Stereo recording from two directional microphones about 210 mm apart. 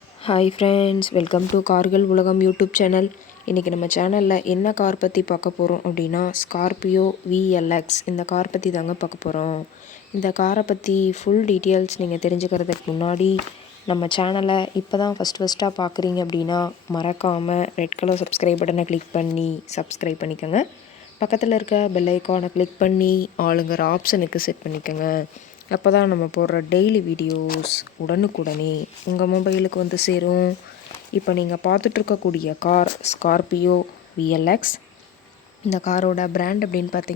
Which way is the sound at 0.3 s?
25° left (ahead or behind).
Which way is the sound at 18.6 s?
35° left (ahead or behind).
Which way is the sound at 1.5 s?
40° left (ahead or behind).